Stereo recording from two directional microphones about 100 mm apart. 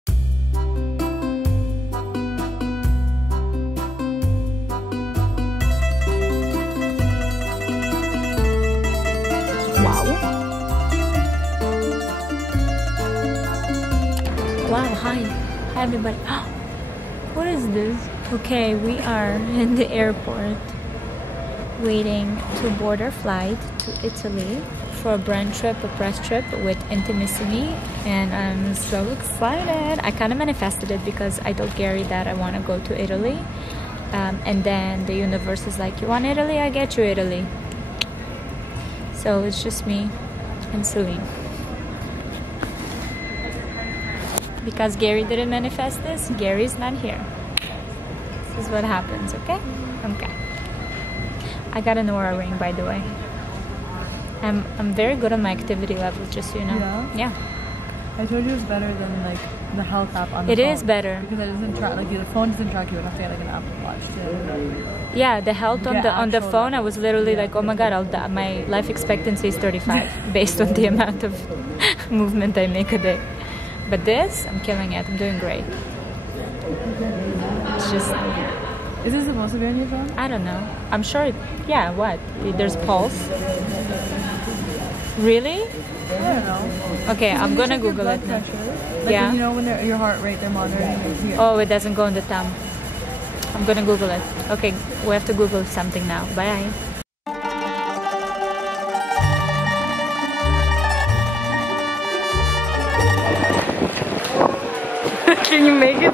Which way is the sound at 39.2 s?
Centre (ahead or behind).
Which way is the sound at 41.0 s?
15° left (ahead or behind).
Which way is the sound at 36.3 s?
Centre (ahead or behind).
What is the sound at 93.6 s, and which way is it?
Speech, 15° right (ahead or behind).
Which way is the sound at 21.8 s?
15° left (ahead or behind).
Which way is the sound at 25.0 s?
15° left (ahead or behind).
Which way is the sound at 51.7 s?
10° left (ahead or behind).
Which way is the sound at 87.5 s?
15° right (ahead or behind).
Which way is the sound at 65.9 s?
25° right (ahead or behind).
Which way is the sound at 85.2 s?
10° right (ahead or behind).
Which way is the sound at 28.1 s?
10° left (ahead or behind).